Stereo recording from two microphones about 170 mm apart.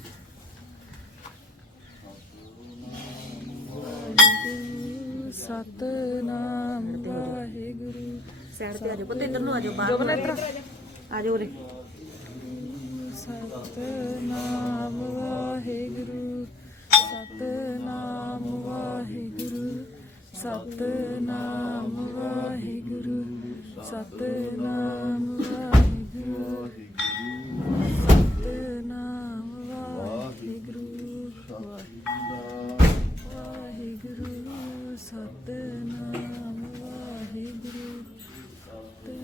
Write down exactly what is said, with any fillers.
Satnam Waheguru. Side ਤੇ ਆ ਜਾਓ ਪੁੱਤ, ਇੱਧਰ ਨੂੰ ਆ ਜਾਓ, ਬਾਹਰ ਜੋ ਇੱਧਰ ਆ ਜਾਓ ਉਰੇ। ਸਤਨਾਮ ਵਾਹਿਗੁਰੂ ਸਤਨਾਮ ਵਾਹਿਗੁਰੂ ਸਤਨਾਮ ਵਾਹਿਗੁਰੂ ਸਤਨਾਮ ਵਾਹਿਗੁਰੂ ਸਤਨਾਮ ਵਾਹਿਗੁਰੂ ਵਾਹਿਗੁਰੂ ਸਤਨਾਮ ਵਾਹਿਗੁਰੂ।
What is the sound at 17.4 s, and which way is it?
Music, 15° left (ahead or behind).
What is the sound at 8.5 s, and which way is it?
A woman's voice, 90° right.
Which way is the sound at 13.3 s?
15° left (ahead or behind).